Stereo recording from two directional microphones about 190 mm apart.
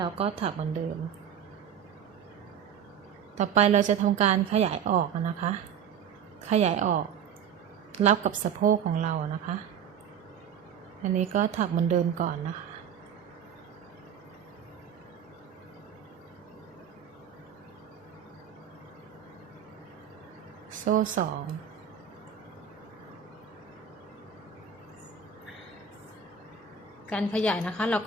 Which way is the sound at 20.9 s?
45° right (ahead or behind).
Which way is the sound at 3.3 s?
35° right (ahead or behind).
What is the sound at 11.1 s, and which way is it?
A woman's voice, 40° right (ahead or behind).